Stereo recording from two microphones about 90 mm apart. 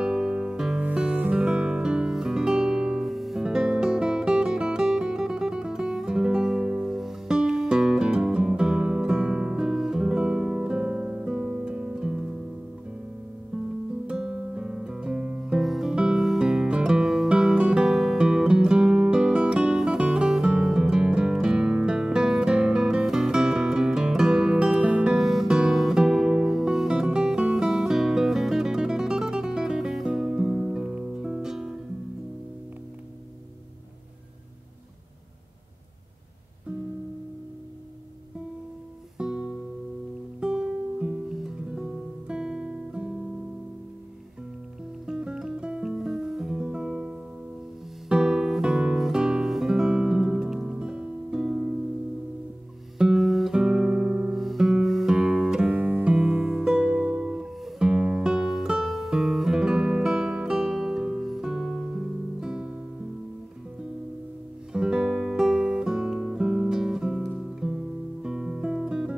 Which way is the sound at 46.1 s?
5° right (ahead or behind).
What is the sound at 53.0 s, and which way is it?
Guitar, 5° right (ahead or behind).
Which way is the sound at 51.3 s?
5° right (ahead or behind).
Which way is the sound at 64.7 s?
10° right (ahead or behind).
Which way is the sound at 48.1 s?
5° right (ahead or behind).